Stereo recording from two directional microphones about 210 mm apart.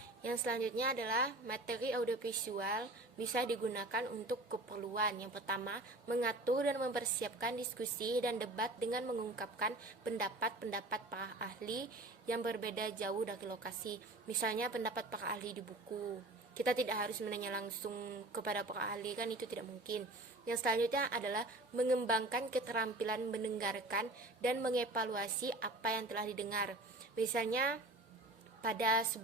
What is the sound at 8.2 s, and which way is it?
A woman's voice, 45° right (ahead or behind).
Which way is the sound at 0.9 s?
45° right (ahead or behind).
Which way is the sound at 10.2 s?
45° right (ahead or behind).